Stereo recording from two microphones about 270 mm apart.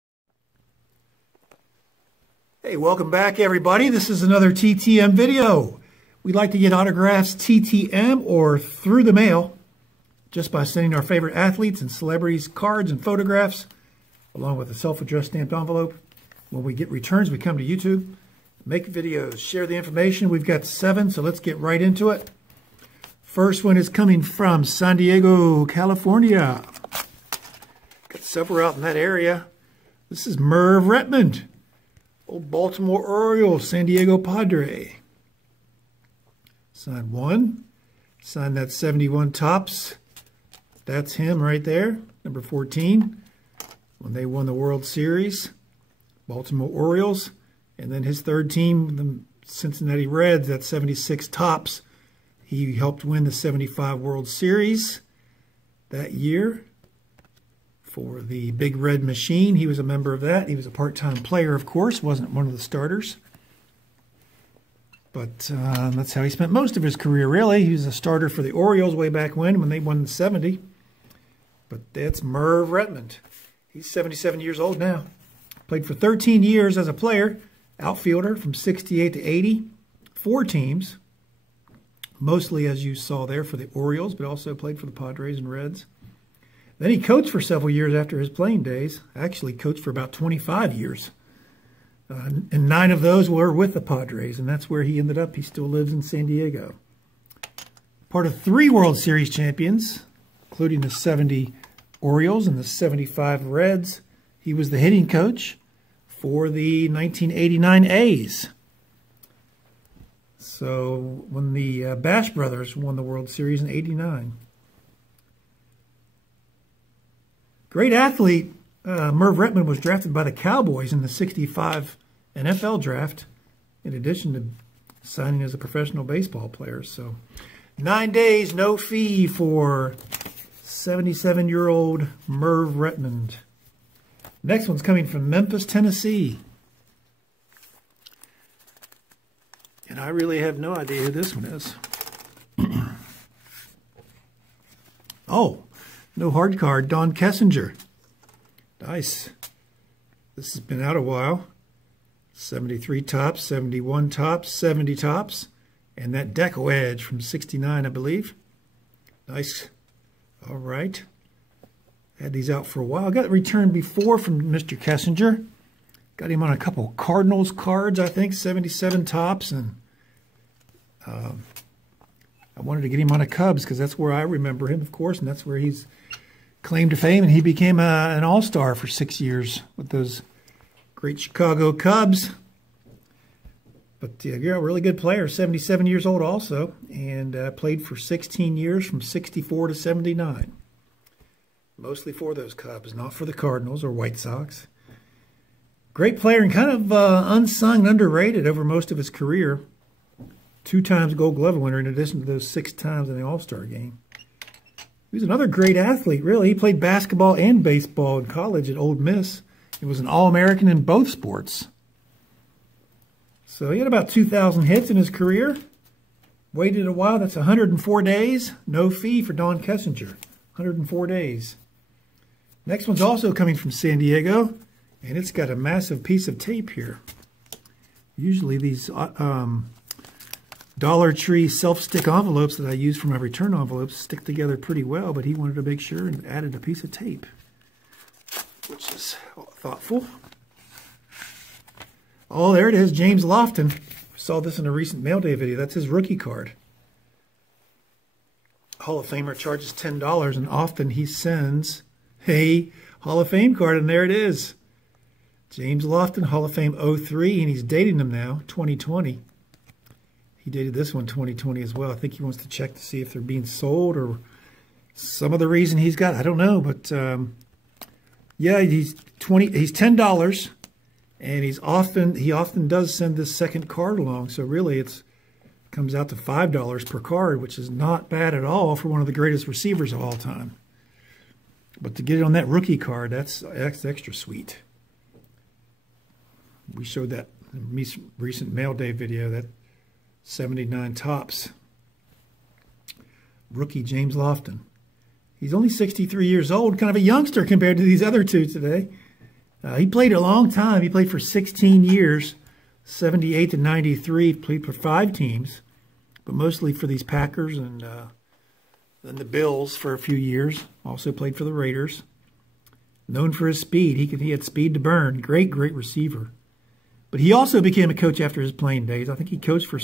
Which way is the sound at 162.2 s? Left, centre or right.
Centre.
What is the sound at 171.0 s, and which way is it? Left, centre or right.
Speech, centre.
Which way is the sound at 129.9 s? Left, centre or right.
Left.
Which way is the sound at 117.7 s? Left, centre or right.
Centre.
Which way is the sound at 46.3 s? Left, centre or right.
Centre.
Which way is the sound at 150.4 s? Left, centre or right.
Centre.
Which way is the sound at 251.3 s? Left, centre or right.
Centre.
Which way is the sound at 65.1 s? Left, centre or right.
Centre.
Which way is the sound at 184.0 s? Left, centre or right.
Centre.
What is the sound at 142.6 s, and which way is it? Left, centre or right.
Burping, centre.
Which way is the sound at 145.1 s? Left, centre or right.
Centre.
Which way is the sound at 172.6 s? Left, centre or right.
Centre.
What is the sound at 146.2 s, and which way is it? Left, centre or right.
Speech, centre.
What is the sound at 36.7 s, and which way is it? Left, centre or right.
Speech, centre.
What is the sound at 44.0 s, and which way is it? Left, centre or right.
Speech, centre.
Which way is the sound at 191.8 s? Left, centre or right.
Centre.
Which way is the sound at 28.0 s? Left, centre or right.
Centre.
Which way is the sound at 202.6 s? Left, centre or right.
Centre.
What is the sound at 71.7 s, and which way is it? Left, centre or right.
Speech, centre.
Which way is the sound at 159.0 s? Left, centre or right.
Centre.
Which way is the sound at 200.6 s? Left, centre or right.
Centre.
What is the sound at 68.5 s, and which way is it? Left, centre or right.
Speech, centre.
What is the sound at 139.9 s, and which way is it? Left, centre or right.
Speech, centre.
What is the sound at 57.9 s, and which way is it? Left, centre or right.
Speech, centre.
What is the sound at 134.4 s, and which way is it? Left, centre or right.
Speech, centre.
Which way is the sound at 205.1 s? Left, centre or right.
Centre.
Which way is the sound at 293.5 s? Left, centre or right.
Centre.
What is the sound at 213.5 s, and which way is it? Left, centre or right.
Speech, centre.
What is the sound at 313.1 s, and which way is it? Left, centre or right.
Speech, centre.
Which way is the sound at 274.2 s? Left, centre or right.
Centre.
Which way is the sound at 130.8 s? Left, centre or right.
Centre.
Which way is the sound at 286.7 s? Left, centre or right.
Centre.